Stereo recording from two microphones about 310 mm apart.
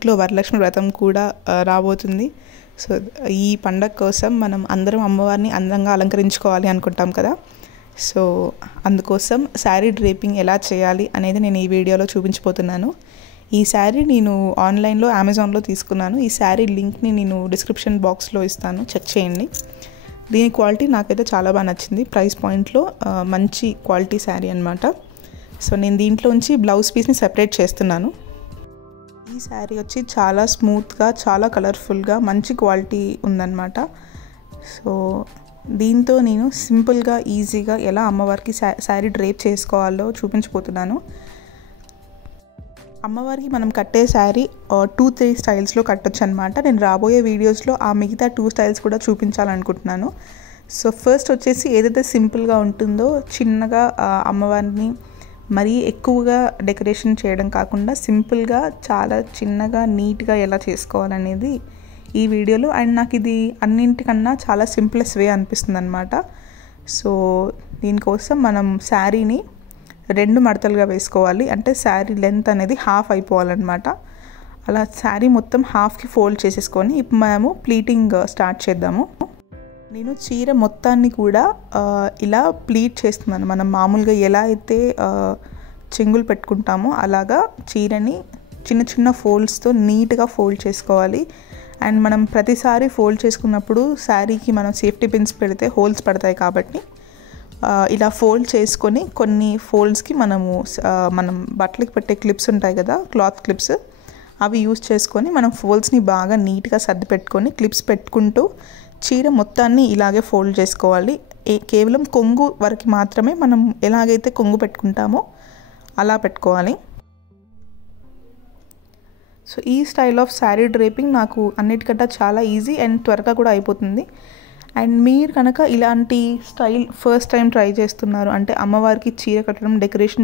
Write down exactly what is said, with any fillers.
ఇంట్లో వరలక్ష్మి వ్రతం కూడా రాబోతుంది. సో ఈ పండగ కోసం మనం అందరం అమ్మవారిని అందంగా అలంకరించుకోవాలి అనుకుంటాం కదా. సో అందుకోసం శారీ డ్రేపింగ్ ఎలా చేయాలి అనేది నేను ఈ వీడియోలో చూపించబోతున్నాను. ఈ శారీ నేను ఆన్లైన్లో అమెజాన్లో తీసుకున్నాను. ఈ శారీ లింక్ని నేను డిస్క్రిప్షన్ బాక్స్లో ఇస్తాను, చెక్ చేయండి. దీని క్వాలిటీ నాకైతే చాలా బాగా నచ్చింది. ప్రైస్ పాయింట్లో మంచి క్వాలిటీ శారీ అనమాట. సో నేను దీంట్లోంచి బ్లౌజ్ పీస్ని సెపరేట్ చేస్తున్నాను. ఈ శారీ వచ్చి చాలా స్మూత్గా, చాలా కలర్ఫుల్గా, మంచి క్వాలిటీ ఉందన్నమాట. సో దీంతో నేను సింపుల్గా, ఈజీగా ఎలా అమ్మవారికి శారీ డ్రేప్ చేసుకోవాలో చూపించబోతున్నాను. అమ్మవారికి మనం కట్టే శారీ టూ త్రీ స్టైల్స్లో కట్టొచ్చు అనమాట. నేను రాబోయే వీడియోస్లో ఆ మిగతా టూ స్టైల్స్ కూడా చూపించాలనుకుంటున్నాను. సో ఫస్ట్ వచ్చేసి ఏదైతే సింపుల్గా ఉంటుందో, చిన్నగా అమ్మవారిని మరీ ఎక్కువగా డెకరేషన్ చేయడం కాకుండా సింపుల్గా చాలా చిన్నగా నీట్గా ఎలా చేసుకోవాలనేది ఈ వీడియోలో. అండ్ నాకు ఇది అన్నింటికన్నా చాలా సింప్లెస్ట్ వే అనిపిస్తుంది అనమాట. సో దీనికోసం మనం శారీని రెండు మడతలుగా వేసుకోవాలి. అంటే శారీ లెంత్ అనేది హాఫ్ అయిపోవాలన్నమాట. అలా శారీ మొత్తం హాఫ్కి ఫోల్డ్ చేసేసుకొని ఇప్పుడు మనము ప్లీటింగ్ స్టార్ట్ చేద్దాము. నేను చీర మొత్తాన్ని కూడా ఇలా ప్లీట్ చేస్తున్నాను. మనం మామూలుగా ఎలా అయితే చెంగులు పెట్టుకుంటామో అలాగా చీరని చిన్న చిన్న ఫోల్డ్స్తో నీట్గా ఫోల్డ్ చేసుకోవాలి. అండ్ మనం ప్రతిసారి ఫోల్డ్ చేసుకున్నప్పుడు శారీకి మనం సేఫ్టీ పిన్స్ పెడితే హోల్స్ పడతాయి కాబట్టి ఇలా ఫోల్డ్ చేసుకొని కొన్ని ఫోల్డ్స్కి మనము మనం బట్టలకి పెట్టే క్లిప్స్ ఉంటాయి కదా, క్లాత్ క్లిప్స్, అవి యూజ్ చేసుకొని మనం ఫోల్డ్స్ని బాగా నీట్గా సర్ది పెట్టుకొని క్లిప్స్ పెట్టుకుంటూ చీర మొత్తాన్ని ఇలాగే ఫోల్డ్ చేసుకోవాలి. కేవలం కొంగు వరకు మాత్రమే మనం ఎలాగైతే కొంగు పెట్టుకుంటామో అలా పెట్టుకోవాలి. సో ఈ స్టైల్ ఆఫ్ శారీ డ్రేపింగ్ నాకు అన్నిటికంటే చాలా ఈజీ అండ్ త్వరగా కూడా అయిపోతుంది. అండ్ మీరు కనుక ఇలాంటి స్టైల్ ఫస్ట్ టైం ట్రై చేస్తున్నారు అంటే అమ్మవారికి చీర కట్టడం, డెకరేషన్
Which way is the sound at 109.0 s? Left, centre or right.
Centre.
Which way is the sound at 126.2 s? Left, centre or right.
Left.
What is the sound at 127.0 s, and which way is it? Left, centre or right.
Speech, centre.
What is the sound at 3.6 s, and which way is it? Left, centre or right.
A woman's voice, left.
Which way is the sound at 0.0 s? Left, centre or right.
Left.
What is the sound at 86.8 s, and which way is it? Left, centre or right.
Speech, centre.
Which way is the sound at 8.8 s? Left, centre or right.
Left.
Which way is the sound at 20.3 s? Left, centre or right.
Left.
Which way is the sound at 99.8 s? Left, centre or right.
Centre.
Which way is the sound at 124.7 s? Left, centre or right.
Centre.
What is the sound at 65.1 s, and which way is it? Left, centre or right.
A woman's voice, centre.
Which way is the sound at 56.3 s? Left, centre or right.
Centre.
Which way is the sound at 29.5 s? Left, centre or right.
Centre.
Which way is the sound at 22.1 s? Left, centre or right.
Centre.